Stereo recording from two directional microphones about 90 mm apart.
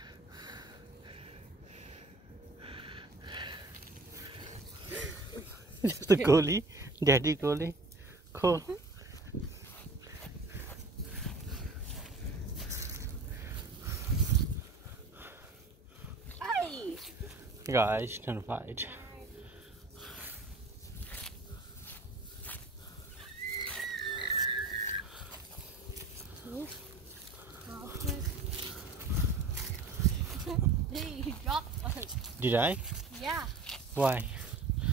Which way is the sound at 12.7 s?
35° right (ahead or behind).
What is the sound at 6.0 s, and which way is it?
Speech, 35° right (ahead or behind).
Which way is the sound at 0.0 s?
55° right (ahead or behind).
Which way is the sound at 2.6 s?
75° right (ahead or behind).